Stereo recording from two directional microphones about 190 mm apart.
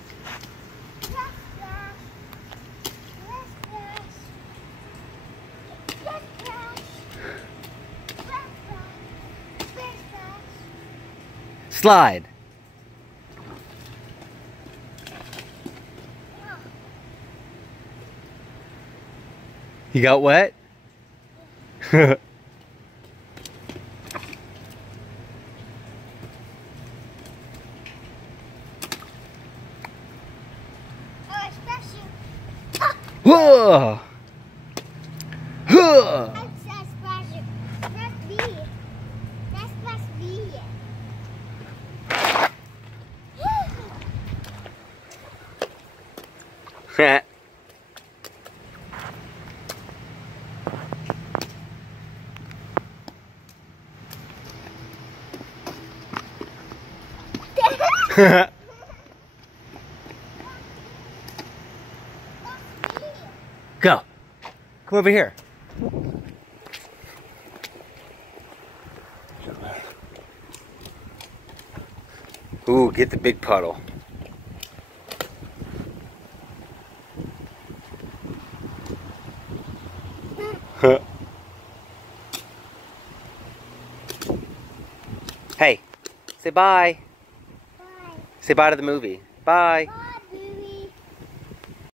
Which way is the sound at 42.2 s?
10° left (ahead or behind).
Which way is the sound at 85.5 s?
5° right (ahead or behind).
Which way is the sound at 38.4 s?
10° left (ahead or behind).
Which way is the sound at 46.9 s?
5° right (ahead or behind).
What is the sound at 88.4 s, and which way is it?
Speech, 5° right (ahead or behind).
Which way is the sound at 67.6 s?
Centre (ahead or behind).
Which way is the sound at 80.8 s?
Centre (ahead or behind).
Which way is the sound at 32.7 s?
5° right (ahead or behind).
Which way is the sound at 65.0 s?
5° left (ahead or behind).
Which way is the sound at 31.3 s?
Centre (ahead or behind).